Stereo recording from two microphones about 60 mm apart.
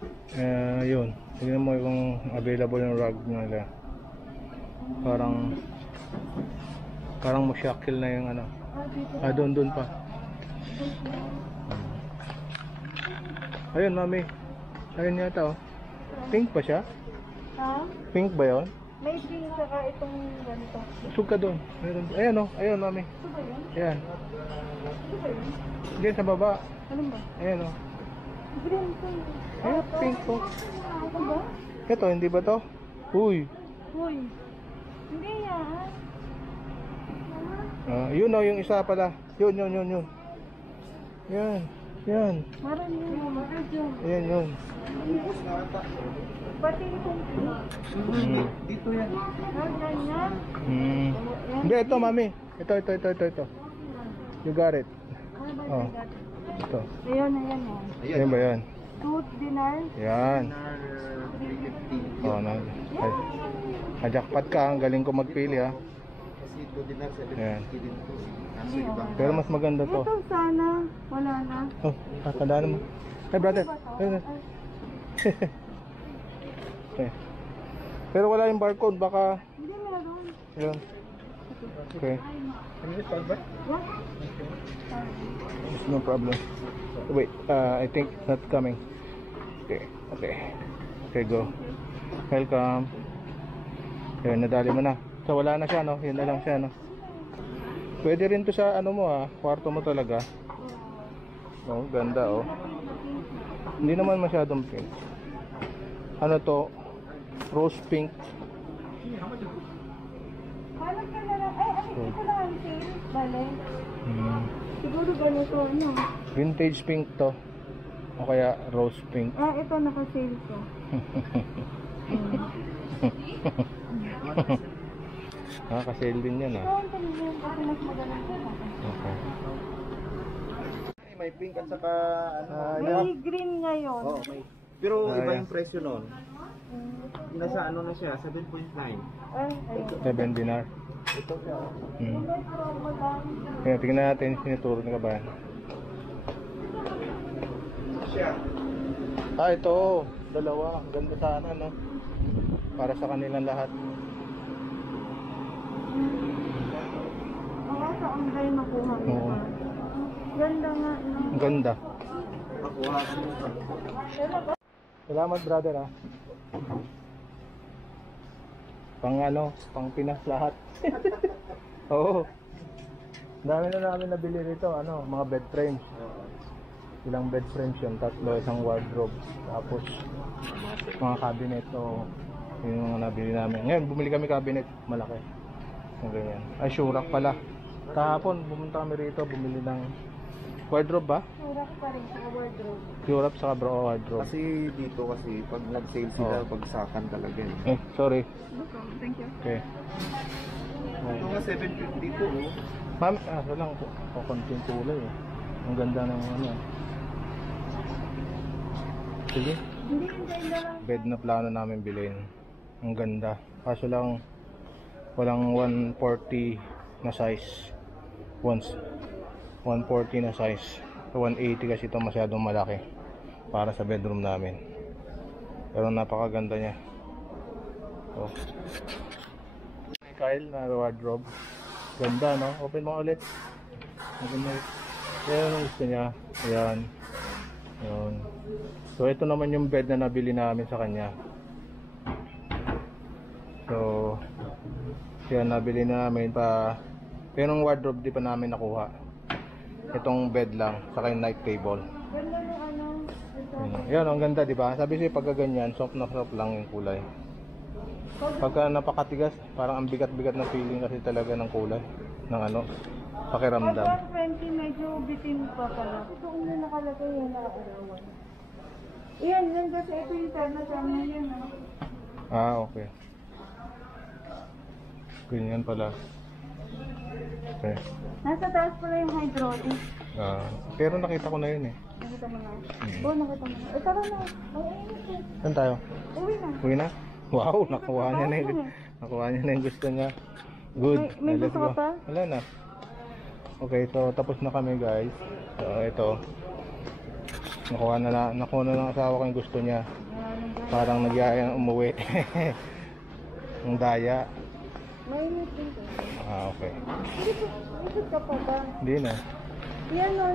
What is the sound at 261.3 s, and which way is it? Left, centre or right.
A man's voice, centre.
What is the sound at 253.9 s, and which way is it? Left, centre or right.
A man's voice, centre.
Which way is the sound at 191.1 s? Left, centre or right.
Centre.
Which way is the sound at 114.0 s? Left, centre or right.
Centre.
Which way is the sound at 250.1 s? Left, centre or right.
Centre.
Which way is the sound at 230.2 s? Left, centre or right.
Centre.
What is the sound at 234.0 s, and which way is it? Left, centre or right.
Speech, right.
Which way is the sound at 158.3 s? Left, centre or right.
Centre.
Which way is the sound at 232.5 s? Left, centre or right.
Centre.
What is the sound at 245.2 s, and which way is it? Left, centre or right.
A man's voice, centre.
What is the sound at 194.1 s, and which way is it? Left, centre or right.
Speech, right.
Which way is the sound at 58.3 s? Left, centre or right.
Right.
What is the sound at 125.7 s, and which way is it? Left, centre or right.
A woman's voice, centre.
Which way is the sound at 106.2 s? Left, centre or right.
Right.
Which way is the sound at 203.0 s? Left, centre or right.
Centre.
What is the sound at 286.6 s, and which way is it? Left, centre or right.
A man's voice, centre.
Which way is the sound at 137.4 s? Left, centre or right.
Left.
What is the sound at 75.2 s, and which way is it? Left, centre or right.
A man's voice, right.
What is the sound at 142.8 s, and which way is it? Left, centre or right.
Speech, centre.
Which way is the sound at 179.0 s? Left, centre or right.
Right.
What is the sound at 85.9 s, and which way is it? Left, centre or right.
Speech, right.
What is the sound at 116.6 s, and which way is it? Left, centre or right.
Speech, right.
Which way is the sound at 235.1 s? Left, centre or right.
Right.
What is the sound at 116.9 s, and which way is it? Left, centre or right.
Speech, centre.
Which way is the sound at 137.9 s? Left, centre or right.
Left.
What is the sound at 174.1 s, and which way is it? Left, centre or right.
Speech, right.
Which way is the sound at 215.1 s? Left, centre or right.
Centre.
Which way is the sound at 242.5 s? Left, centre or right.
Left.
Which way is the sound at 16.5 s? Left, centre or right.
Centre.